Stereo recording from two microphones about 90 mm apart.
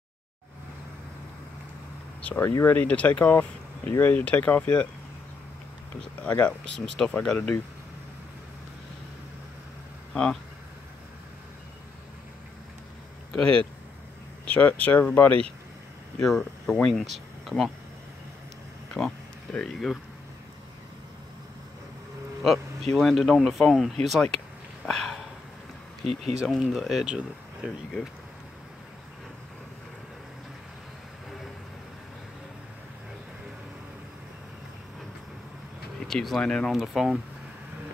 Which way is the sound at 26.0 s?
5° right (ahead or behind).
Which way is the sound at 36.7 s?
5° right (ahead or behind).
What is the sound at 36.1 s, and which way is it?
Speech, 5° left (ahead or behind).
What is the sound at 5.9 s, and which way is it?
Speech, 15° left (ahead or behind).